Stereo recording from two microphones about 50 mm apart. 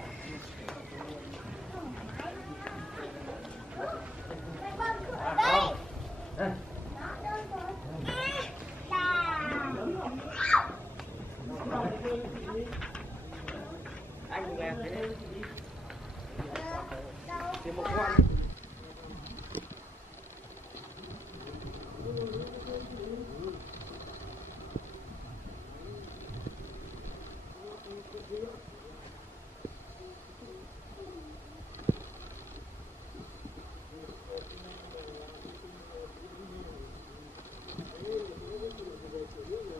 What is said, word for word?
Anh làm thế thì một con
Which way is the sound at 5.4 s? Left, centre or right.
Centre.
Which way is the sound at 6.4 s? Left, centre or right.
Left.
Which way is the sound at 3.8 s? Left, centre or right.
Left.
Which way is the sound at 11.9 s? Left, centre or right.
Centre.